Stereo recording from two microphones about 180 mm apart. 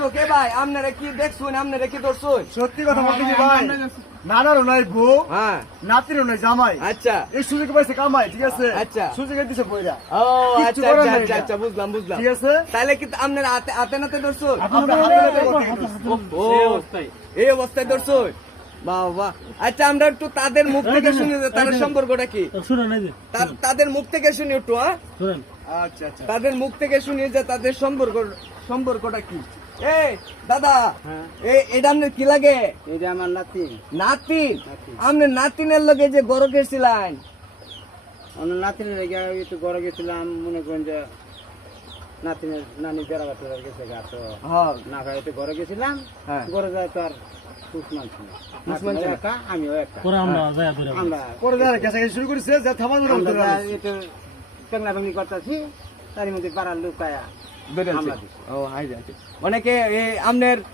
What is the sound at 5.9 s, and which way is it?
Speech, 20° left (ahead or behind).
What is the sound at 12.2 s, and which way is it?
Speech, 20° left (ahead or behind).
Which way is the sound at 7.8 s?
20° left (ahead or behind).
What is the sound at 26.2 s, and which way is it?
A man's voice, 10° right (ahead or behind).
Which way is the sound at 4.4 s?
20° left (ahead or behind).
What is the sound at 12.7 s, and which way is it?
A man's voice, centre (ahead or behind).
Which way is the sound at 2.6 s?
20° left (ahead or behind).